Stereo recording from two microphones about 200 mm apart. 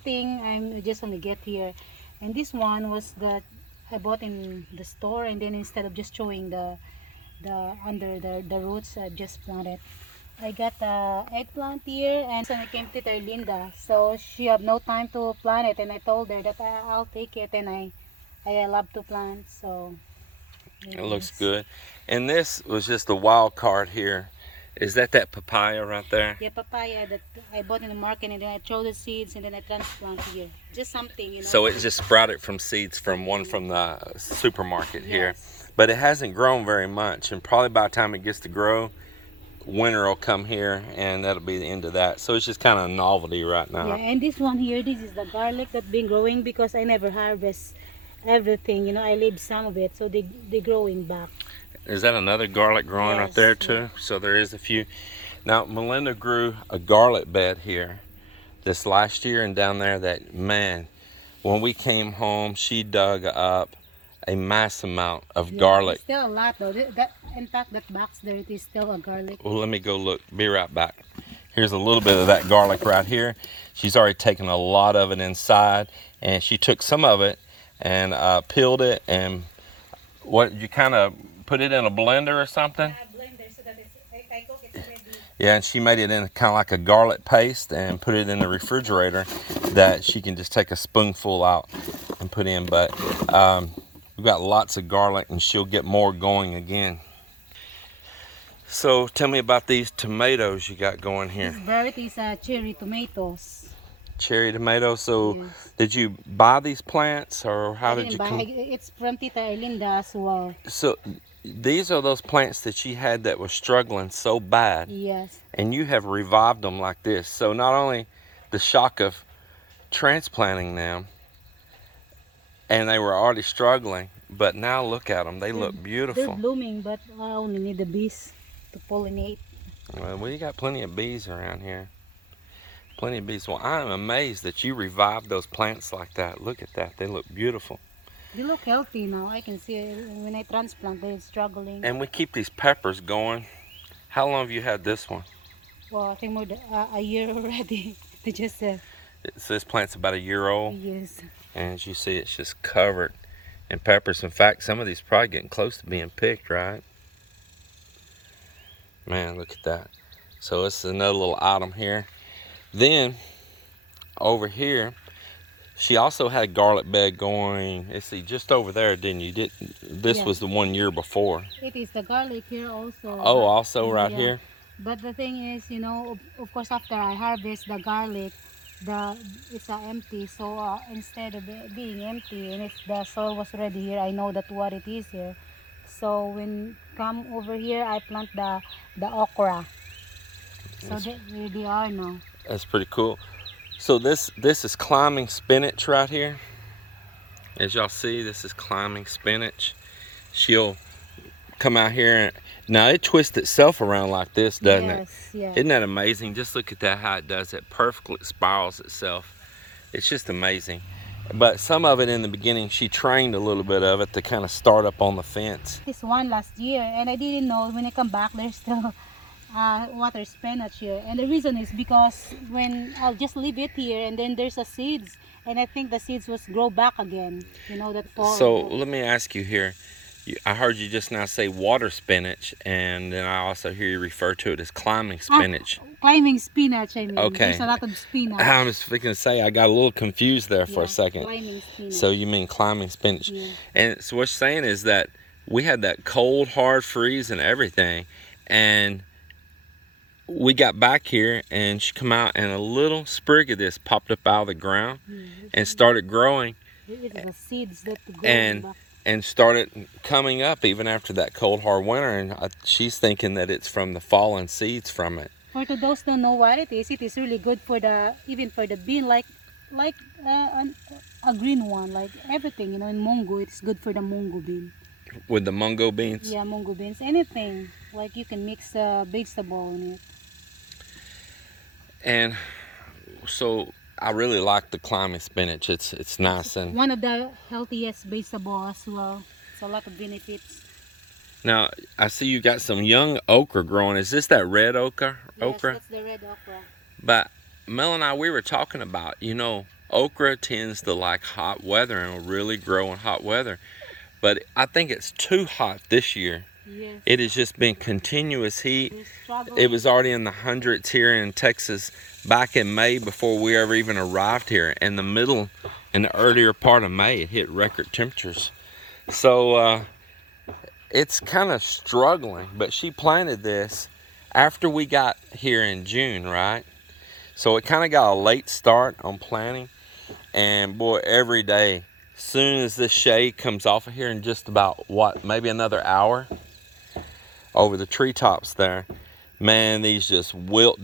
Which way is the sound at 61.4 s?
25° left (ahead or behind).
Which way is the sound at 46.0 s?
55° right (ahead or behind).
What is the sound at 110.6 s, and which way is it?
Speech, 15° left (ahead or behind).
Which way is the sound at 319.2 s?
5° left (ahead or behind).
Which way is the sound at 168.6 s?
35° left (ahead or behind).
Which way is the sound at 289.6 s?
45° right (ahead or behind).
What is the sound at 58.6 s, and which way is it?
Speech, 15° left (ahead or behind).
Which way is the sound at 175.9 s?
35° right (ahead or behind).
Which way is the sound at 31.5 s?
15° left (ahead or behind).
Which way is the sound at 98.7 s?
15° left (ahead or behind).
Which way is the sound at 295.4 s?
10° left (ahead or behind).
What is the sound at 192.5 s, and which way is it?
Speech, 25° left (ahead or behind).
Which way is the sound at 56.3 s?
25° left (ahead or behind).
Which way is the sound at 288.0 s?
20° right (ahead or behind).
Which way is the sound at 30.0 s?
55° right (ahead or behind).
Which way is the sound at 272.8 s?
45° right (ahead or behind).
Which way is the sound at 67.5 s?
45° right (ahead or behind).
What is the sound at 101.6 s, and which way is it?
Speech, 35° right (ahead or behind).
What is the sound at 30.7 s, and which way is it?
A woman's voice, 30° right (ahead or behind).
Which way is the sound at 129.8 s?
15° left (ahead or behind).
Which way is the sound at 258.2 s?
5° left (ahead or behind).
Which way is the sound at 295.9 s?
45° right (ahead or behind).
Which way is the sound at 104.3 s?
15° left (ahead or behind).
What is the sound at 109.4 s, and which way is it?
Speech, 25° right (ahead or behind).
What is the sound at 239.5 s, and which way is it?
Speech, 45° left (ahead or behind).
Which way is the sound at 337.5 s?
10° left (ahead or behind).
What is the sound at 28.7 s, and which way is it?
A woman's voice, 30° right (ahead or behind).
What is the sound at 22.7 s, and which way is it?
Speech, 10° left (ahead or behind).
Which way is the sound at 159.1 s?
15° left (ahead or behind).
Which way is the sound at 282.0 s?
10° left (ahead or behind).